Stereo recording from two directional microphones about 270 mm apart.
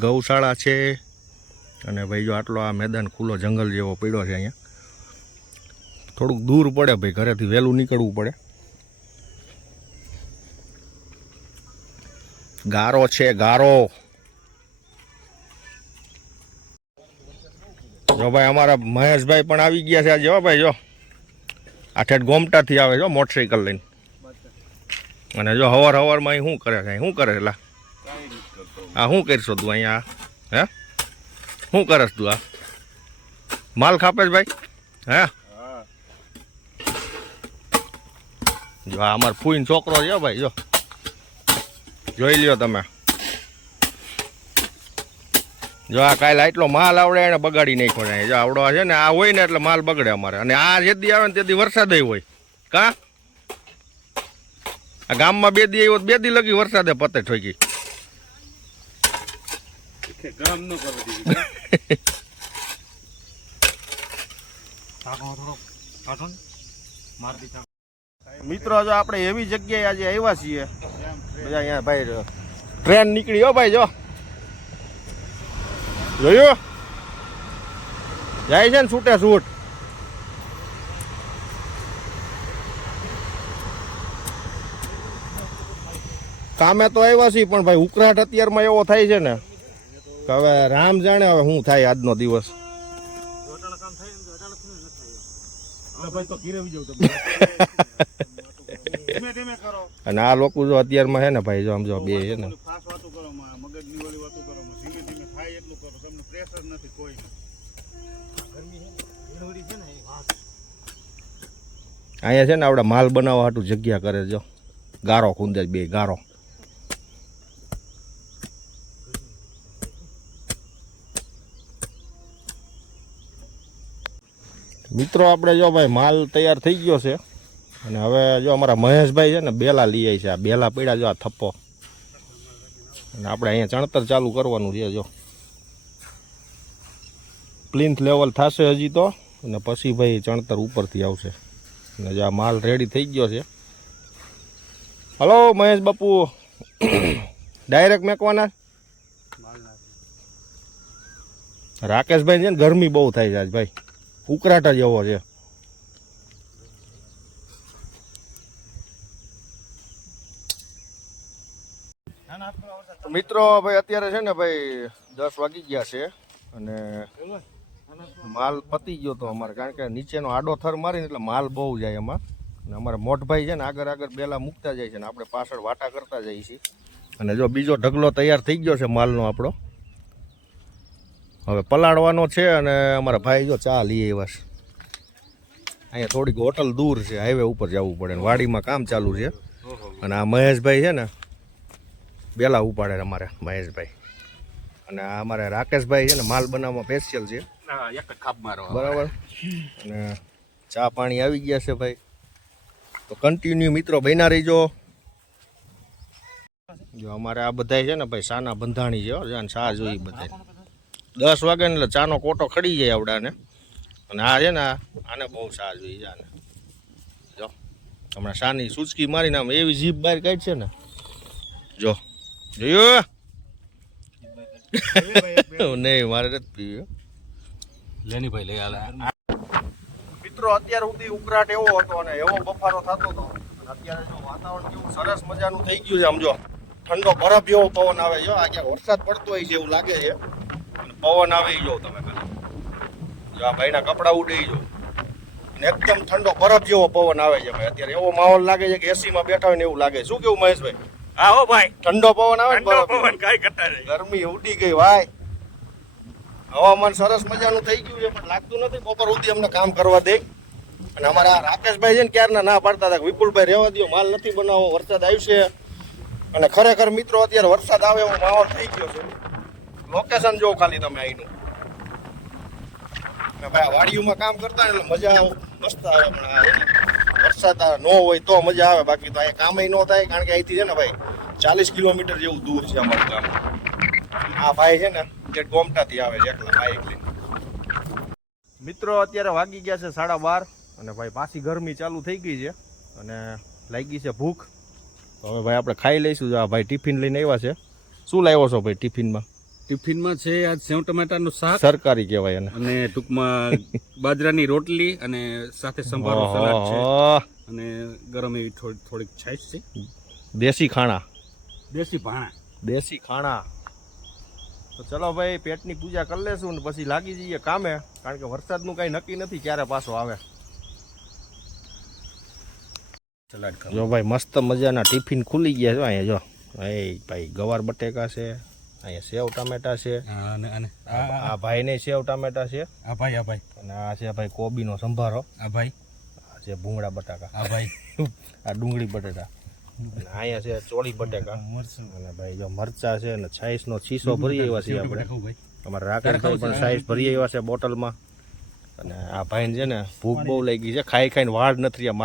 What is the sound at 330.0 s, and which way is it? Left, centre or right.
Speech, left.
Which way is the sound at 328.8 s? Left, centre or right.
Centre.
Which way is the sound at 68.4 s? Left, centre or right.
Centre.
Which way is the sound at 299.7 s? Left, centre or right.
Centre.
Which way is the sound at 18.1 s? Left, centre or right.
Right.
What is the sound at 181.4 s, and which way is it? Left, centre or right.
A man's voice, centre.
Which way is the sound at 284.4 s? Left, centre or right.
Centre.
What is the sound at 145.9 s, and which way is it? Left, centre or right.
Speech, centre.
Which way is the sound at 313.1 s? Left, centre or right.
Centre.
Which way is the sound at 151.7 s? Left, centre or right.
Centre.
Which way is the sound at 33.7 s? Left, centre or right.
Centre.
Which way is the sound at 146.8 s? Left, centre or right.
Centre.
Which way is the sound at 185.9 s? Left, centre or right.
Centre.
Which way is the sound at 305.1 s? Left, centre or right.
Centre.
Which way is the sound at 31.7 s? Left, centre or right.
Centre.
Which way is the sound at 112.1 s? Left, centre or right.
Centre.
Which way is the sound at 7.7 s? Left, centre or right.
Centre.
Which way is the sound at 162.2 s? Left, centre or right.
Centre.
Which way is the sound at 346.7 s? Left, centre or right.
Centre.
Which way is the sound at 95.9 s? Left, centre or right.
Centre.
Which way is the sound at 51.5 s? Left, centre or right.
Centre.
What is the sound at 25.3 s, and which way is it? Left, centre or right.
Speech, centre.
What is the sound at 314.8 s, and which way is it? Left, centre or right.
Speech, centre.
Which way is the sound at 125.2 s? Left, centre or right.
Centre.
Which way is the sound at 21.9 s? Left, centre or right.
Centre.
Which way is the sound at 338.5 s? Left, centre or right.
Centre.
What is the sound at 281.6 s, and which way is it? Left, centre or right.
Speech, centre.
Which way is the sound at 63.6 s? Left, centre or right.
Centre.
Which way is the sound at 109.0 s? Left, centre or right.
Right.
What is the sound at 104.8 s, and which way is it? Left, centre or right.
Music, right.